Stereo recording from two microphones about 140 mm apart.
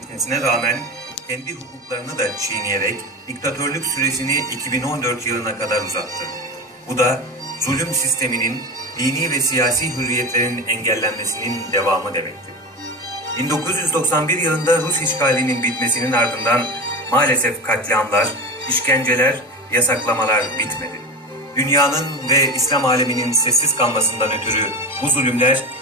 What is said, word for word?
etmesine rağmen kendi hukuklarını da çiğneyerek diktatörlük süresini iki bin on dört yılına kadar uzattı. Bu da zulüm sisteminin dini ve siyasi hürriyetlerin engellenmesinin devamı demektir. bin dokuz yüz doksan bir yılında Rus işgalinin bitmesinin ardından maalesef katliamlar, işkenceler, yasaklamalar bitmedi. Dünyanın ve İslam aleminin sessiz kalmasından ötürü bu zulümler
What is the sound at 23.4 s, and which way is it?
Speech, 30° left (ahead or behind).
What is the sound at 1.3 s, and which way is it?
A man's voice, 25° left (ahead or behind).